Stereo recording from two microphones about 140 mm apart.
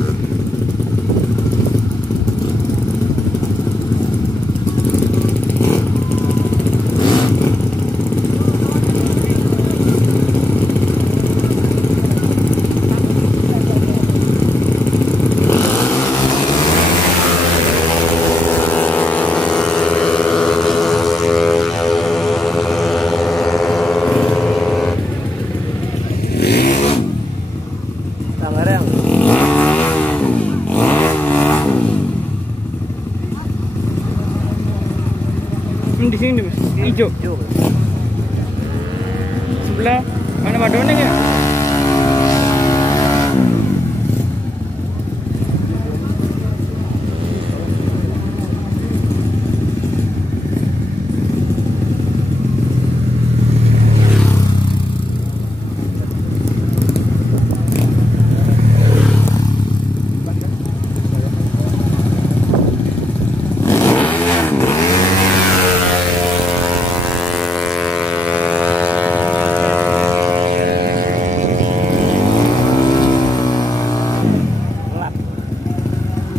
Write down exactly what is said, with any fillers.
Di sini Mas, hijau. Sebelah mana badonnya ya?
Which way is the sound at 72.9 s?
30° left (ahead or behind).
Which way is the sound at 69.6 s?
5° left (ahead or behind).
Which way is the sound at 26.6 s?
60° left (ahead or behind).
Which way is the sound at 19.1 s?
10° left (ahead or behind).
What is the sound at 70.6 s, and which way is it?
Vehicle, 90° right.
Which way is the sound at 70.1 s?
20° right (ahead or behind).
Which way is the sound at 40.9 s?
15° left (ahead or behind).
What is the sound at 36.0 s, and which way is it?
Vehicle, 15° left (ahead or behind).